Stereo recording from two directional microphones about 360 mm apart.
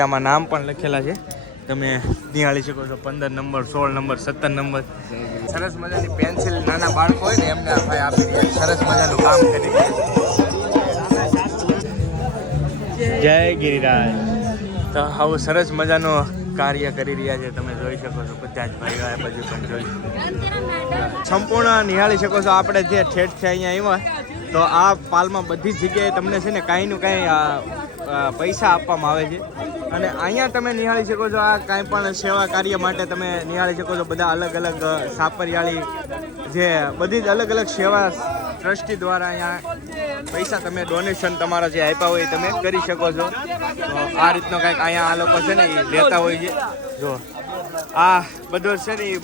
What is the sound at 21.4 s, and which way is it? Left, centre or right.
Speech, centre.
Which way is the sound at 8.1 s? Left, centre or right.
Right.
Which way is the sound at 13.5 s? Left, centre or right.
Right.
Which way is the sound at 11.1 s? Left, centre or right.
Right.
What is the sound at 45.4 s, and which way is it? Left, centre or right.
A man's voice, right.